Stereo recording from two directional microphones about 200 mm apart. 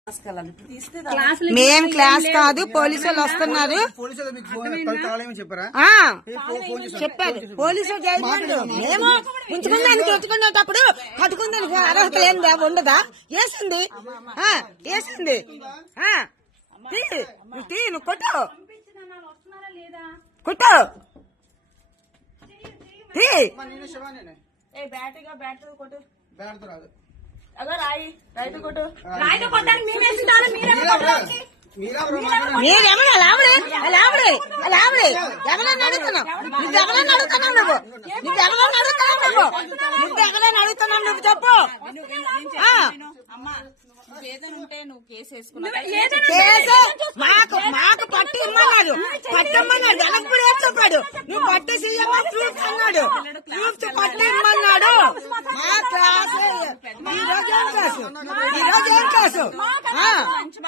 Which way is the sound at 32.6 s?
30° left (ahead or behind).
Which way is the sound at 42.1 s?
35° right (ahead or behind).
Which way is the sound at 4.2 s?
20° left (ahead or behind).